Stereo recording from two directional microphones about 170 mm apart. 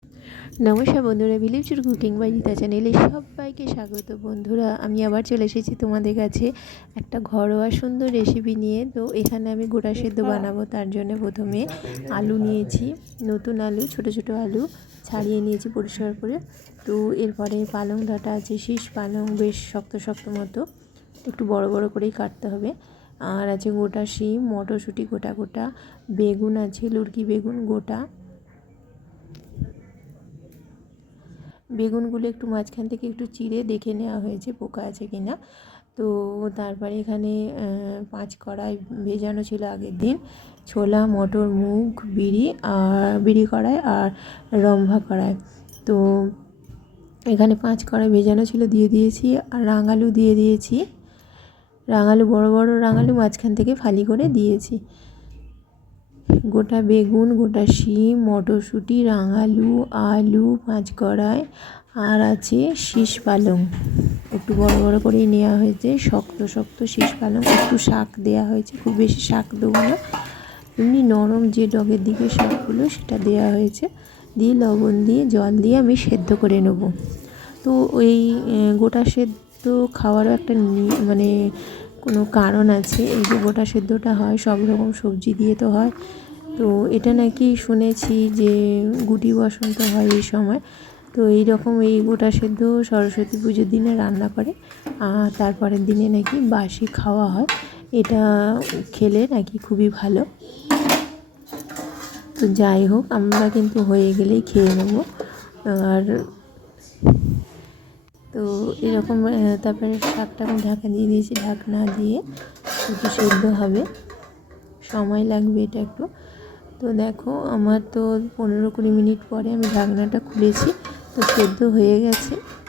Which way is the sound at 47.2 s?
35° left (ahead or behind).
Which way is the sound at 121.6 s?
35° left (ahead or behind).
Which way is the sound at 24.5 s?
25° left (ahead or behind).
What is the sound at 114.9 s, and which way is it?
Speech, 30° left (ahead or behind).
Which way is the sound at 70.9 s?
25° left (ahead or behind).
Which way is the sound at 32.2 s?
30° left (ahead or behind).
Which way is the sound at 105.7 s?
30° left (ahead or behind).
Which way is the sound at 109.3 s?
30° left (ahead or behind).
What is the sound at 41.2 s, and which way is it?
A woman's voice, 25° left (ahead or behind).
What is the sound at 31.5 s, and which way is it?
Speech, 30° left (ahead or behind).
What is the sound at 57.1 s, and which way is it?
A woman's voice, 20° left (ahead or behind).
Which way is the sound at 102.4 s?
30° left (ahead or behind).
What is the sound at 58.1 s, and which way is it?
A woman's voice, 25° left (ahead or behind).